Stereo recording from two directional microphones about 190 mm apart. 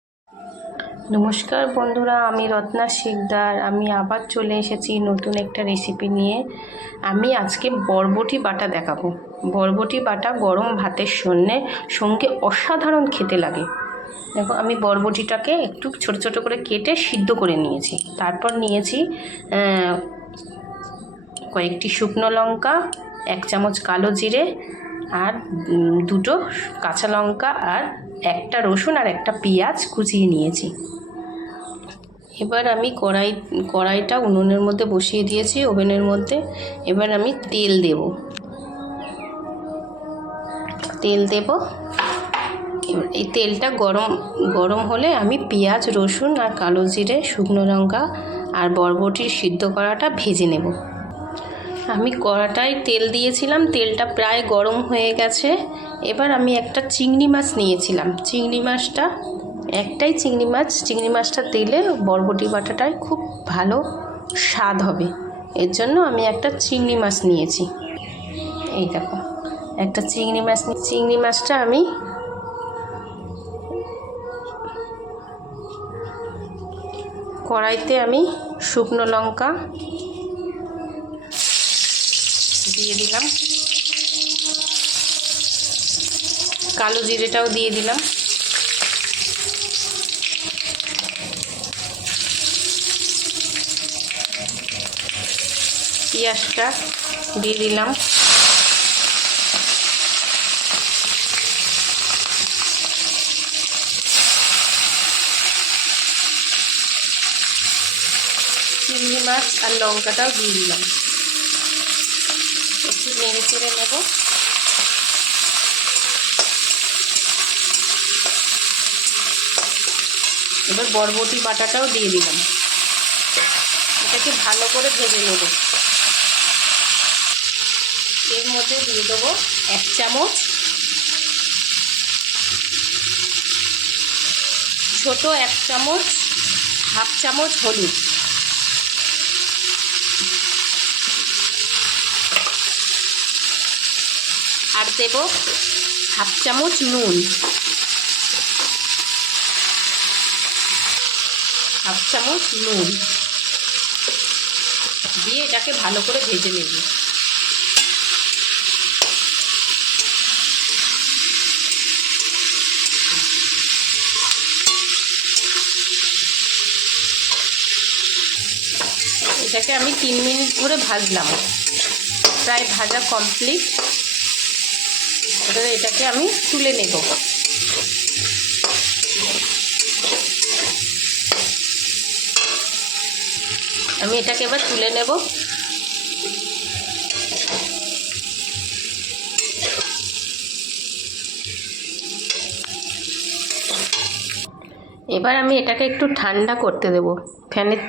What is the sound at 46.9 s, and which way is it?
Speech, centre (ahead or behind).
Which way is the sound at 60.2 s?
20° right (ahead or behind).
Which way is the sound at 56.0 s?
25° right (ahead or behind).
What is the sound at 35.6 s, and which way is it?
Speech, 30° right (ahead or behind).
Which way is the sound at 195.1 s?
20° right (ahead or behind).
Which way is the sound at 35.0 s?
Centre (ahead or behind).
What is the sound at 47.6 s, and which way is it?
A woman's voice, 25° right (ahead or behind).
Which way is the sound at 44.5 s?
30° right (ahead or behind).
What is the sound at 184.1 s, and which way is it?
Speech, 25° right (ahead or behind).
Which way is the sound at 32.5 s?
30° right (ahead or behind).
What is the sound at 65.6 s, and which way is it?
A woman's voice, 20° right (ahead or behind).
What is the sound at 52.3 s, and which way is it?
A woman's voice, 30° right (ahead or behind).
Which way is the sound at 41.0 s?
30° right (ahead or behind).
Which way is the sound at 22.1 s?
5° right (ahead or behind).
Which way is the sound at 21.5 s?
10° right (ahead or behind).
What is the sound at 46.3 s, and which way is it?
Speech, 30° right (ahead or behind).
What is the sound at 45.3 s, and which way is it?
Speech, centre (ahead or behind).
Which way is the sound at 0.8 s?
10° right (ahead or behind).